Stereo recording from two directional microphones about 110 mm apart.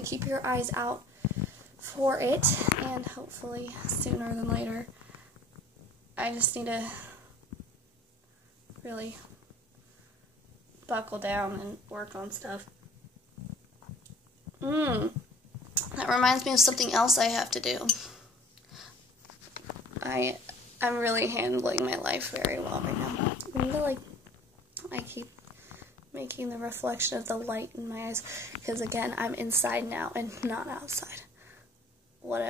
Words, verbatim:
keep your eyes out for it, and hopefully sooner than later. I just need to really buckle down and work on stuff. Mmm. That reminds me of something else I have to do. I, I'm really handling my life very well right now. I need to, like, I keep making the reflection of the light in my eyes, because again, I'm inside now and not outside. Whatever.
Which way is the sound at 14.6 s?
20° right (ahead or behind).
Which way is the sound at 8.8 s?
20° right (ahead or behind).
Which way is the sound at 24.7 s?
20° right (ahead or behind).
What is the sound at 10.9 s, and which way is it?
Speech, 15° right (ahead or behind).